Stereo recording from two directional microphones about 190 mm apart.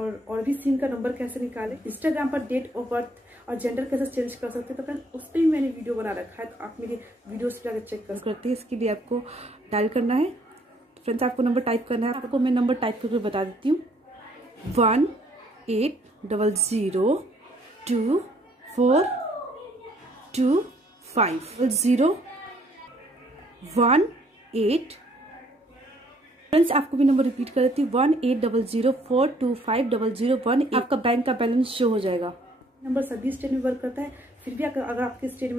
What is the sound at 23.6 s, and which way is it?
A woman's voice, 35° right (ahead or behind).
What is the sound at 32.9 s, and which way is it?
A woman's voice, 10° right (ahead or behind).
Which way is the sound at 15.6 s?
35° right (ahead or behind).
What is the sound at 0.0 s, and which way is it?
A woman's voice, 10° right (ahead or behind).